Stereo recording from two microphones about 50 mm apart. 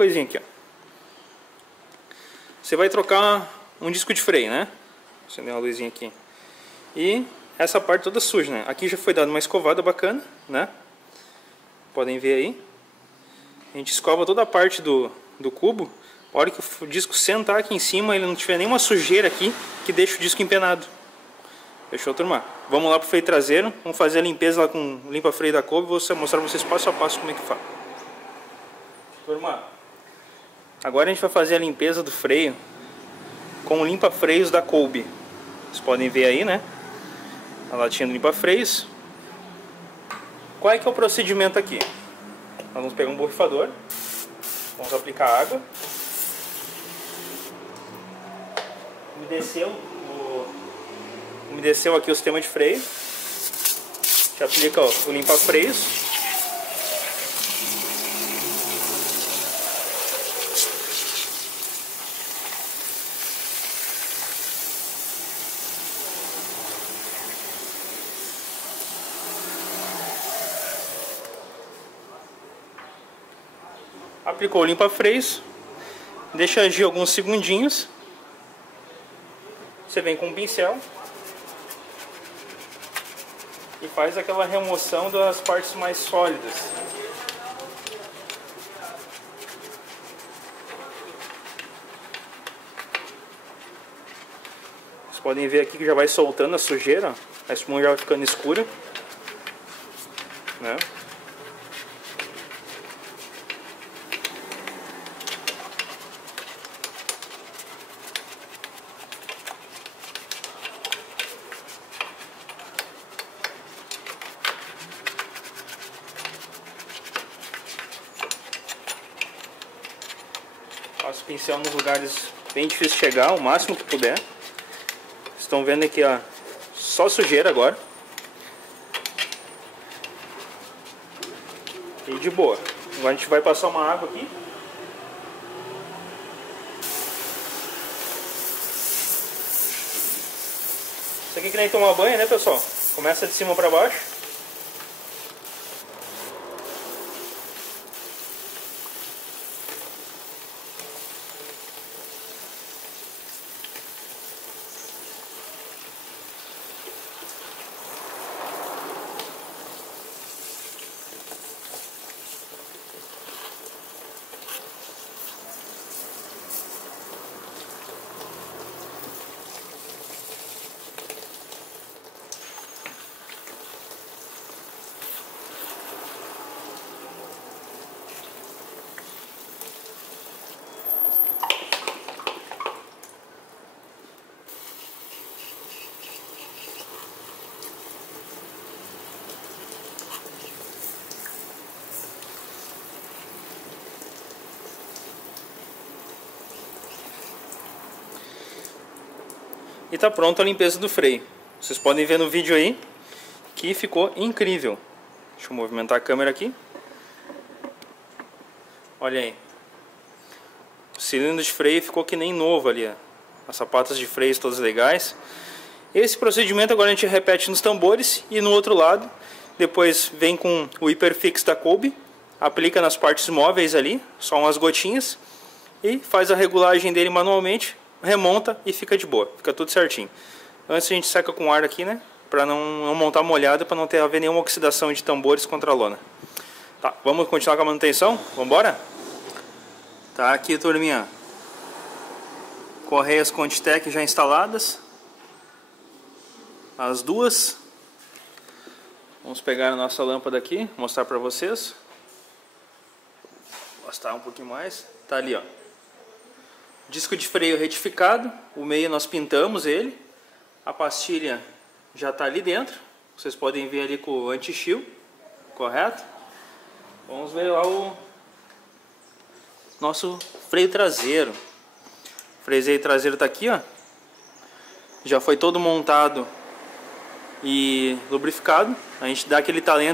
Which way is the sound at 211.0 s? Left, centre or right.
Centre.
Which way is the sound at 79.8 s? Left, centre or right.
Right.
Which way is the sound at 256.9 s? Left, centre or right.
Centre.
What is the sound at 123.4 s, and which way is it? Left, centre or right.
Speech, right.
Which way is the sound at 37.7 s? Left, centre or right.
Centre.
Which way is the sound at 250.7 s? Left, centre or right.
Centre.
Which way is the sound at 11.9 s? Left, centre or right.
Centre.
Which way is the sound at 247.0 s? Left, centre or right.
Centre.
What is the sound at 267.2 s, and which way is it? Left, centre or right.
Speech, centre.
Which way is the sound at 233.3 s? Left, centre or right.
Centre.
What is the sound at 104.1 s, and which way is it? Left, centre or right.
Typewriter, centre.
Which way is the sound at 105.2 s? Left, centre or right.
Centre.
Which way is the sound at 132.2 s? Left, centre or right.
Right.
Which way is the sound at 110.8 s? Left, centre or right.
Centre.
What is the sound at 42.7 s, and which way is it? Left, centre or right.
Speech, right.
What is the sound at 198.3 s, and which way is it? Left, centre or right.
Water, centre.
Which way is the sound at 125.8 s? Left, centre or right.
Right.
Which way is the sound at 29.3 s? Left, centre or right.
Right.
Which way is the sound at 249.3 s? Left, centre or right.
Centre.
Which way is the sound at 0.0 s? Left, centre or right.
Left.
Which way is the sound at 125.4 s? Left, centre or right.
Right.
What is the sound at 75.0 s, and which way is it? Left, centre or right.
Speech, centre.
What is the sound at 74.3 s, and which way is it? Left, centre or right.
Speech, right.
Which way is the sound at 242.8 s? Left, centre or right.
Centre.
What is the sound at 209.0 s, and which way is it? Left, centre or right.
Speech, centre.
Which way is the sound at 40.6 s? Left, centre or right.
Right.